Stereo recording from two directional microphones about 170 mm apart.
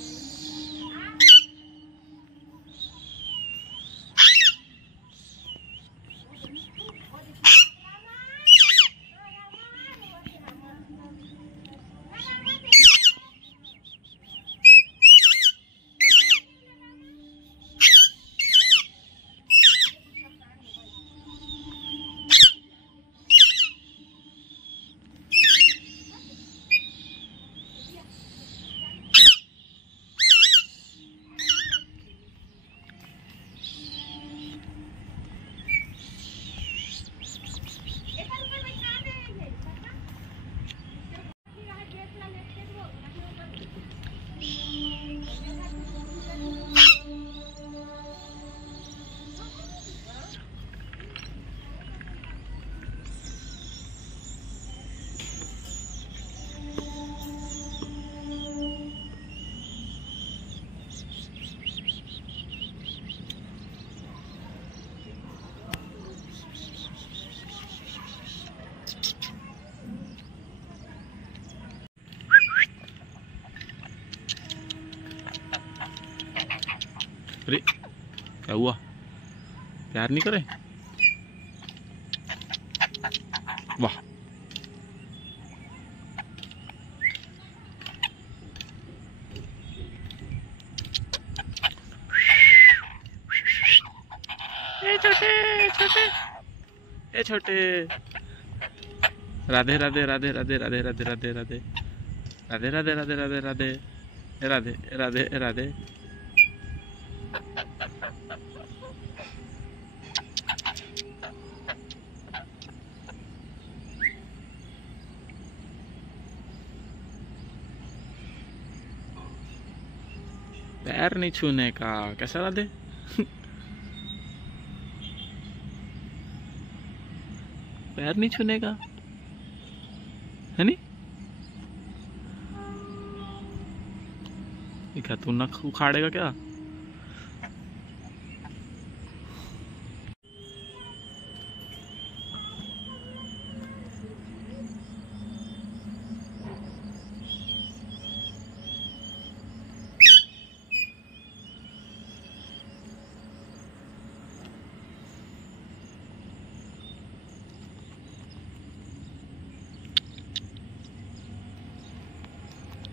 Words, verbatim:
अरे क्या हुआ? प्यार नहीं करे? वाह, ए छोटे छोटे ए छोटे। राधे राधे राधे राधे राधे राधे राधे राधे राधे राधे राधे राधे राधे राधे राधे राधे। पैर नहीं छूने का, कैसा राधे? पैर नहीं छूने का है नी? क्या तू नख उखाड़ेगा क्या?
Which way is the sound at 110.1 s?
25° left (ahead or behind).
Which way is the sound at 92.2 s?
20° left (ahead or behind).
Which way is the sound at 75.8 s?
30° left (ahead or behind).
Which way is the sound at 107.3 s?
35° left (ahead or behind).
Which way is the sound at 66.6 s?
25° right (ahead or behind).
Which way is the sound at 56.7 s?
20° right (ahead or behind).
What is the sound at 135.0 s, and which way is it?
Speech, 10° left (ahead or behind).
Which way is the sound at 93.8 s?
40° left (ahead or behind).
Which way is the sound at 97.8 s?
40° left (ahead or behind).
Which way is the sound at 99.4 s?
20° left (ahead or behind).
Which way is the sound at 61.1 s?
15° right (ahead or behind).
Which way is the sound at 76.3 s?
45° left (ahead or behind).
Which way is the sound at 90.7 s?
20° left (ahead or behind).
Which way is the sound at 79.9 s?
20° left (ahead or behind).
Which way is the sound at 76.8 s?
15° left (ahead or behind).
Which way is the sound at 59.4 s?
20° right (ahead or behind).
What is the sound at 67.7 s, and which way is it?
Music, 15° right (ahead or behind).